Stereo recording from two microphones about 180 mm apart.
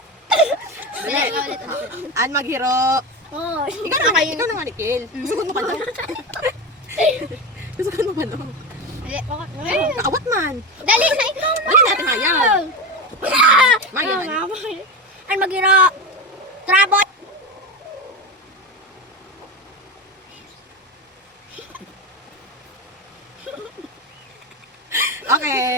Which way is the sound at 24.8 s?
15° right (ahead or behind).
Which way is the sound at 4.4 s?
15° right (ahead or behind).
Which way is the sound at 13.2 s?
5° right (ahead or behind).